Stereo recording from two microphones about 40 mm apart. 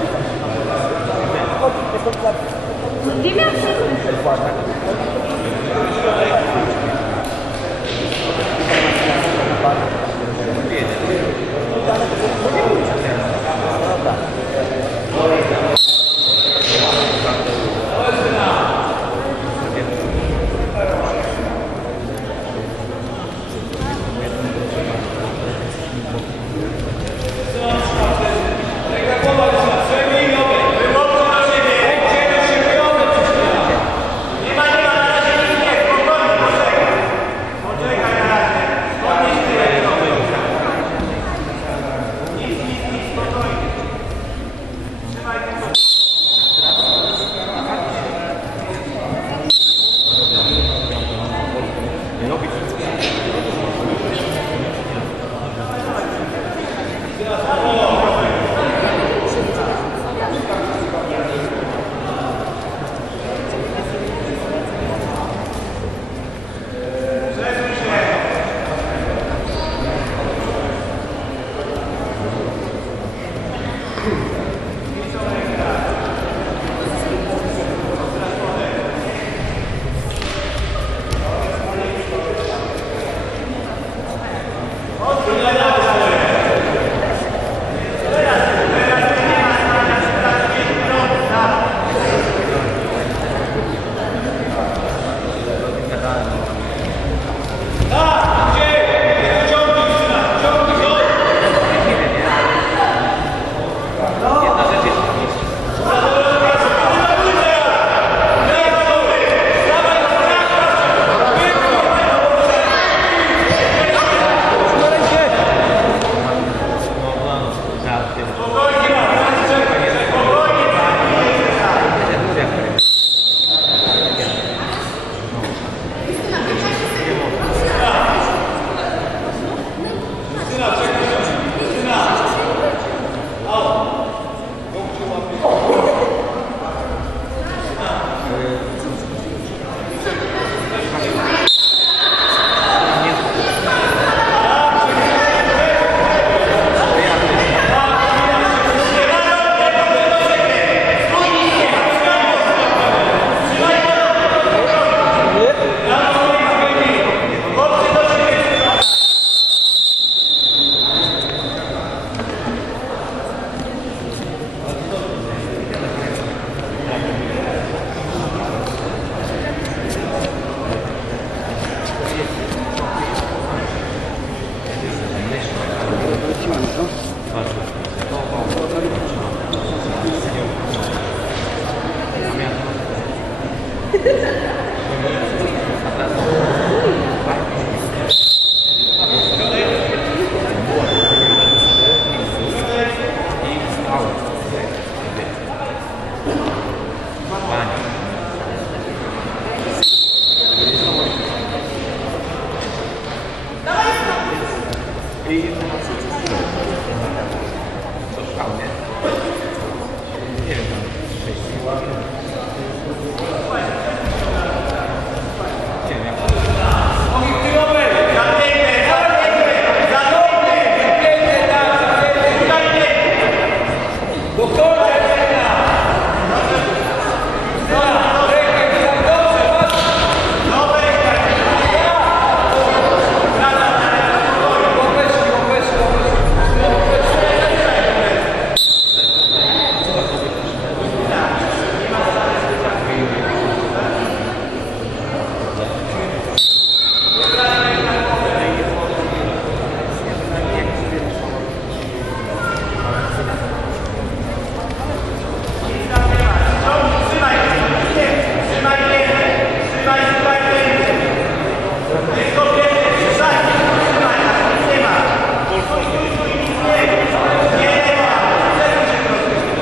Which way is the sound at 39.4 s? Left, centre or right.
Centre.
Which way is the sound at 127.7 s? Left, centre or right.
Left.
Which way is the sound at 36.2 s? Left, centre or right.
Centre.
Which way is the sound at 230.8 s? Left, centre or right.
Centre.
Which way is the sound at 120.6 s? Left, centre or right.
Centre.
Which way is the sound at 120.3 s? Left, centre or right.
Centre.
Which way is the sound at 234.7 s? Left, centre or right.
Centre.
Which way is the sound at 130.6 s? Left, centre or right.
Left.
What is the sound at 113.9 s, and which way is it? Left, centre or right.
Basketball bounce, left.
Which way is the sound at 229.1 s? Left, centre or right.
Left.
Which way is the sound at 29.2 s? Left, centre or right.
Centre.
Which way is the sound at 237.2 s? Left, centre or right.
Centre.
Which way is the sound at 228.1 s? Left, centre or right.
Left.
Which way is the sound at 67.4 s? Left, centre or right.
Left.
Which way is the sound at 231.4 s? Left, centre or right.
Left.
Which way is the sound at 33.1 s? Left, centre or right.
Centre.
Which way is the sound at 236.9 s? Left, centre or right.
Left.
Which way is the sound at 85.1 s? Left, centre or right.
Left.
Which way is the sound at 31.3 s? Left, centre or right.
Left.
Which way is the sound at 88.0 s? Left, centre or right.
Left.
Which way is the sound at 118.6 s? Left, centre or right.
Left.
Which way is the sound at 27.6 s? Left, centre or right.
Centre.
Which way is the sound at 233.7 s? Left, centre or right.
Centre.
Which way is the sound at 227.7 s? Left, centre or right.
Left.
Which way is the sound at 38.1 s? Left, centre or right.
Centre.